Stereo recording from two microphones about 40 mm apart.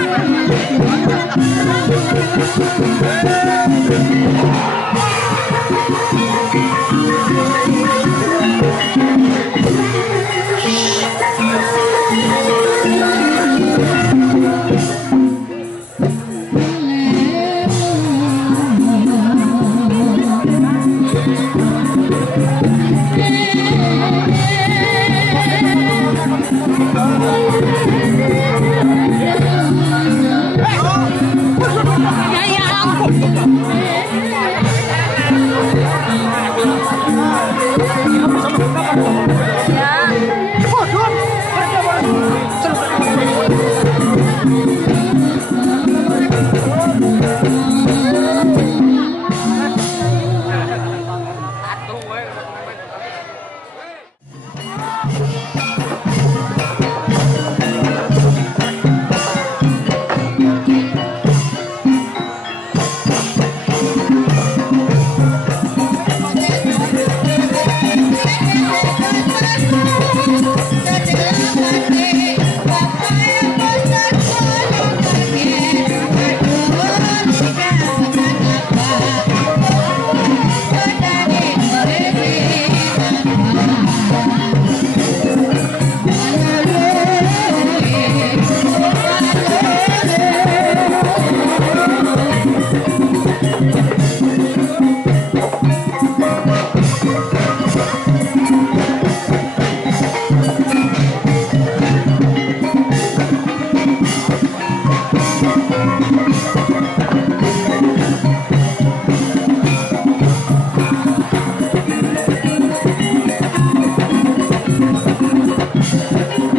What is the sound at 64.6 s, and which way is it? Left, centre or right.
Music, left.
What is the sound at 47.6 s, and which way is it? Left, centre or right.
Music, left.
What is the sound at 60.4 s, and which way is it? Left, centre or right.
Music, left.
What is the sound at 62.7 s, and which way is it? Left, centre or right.
Music, left.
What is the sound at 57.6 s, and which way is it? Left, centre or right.
Music, left.